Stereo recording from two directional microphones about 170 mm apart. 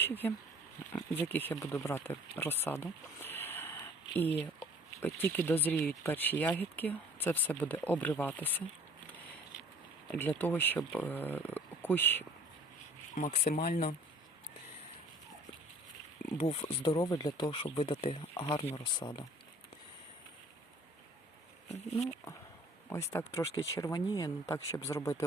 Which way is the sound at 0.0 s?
10° left (ahead or behind).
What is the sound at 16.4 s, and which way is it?
Speech, 35° left (ahead or behind).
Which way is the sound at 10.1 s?
10° left (ahead or behind).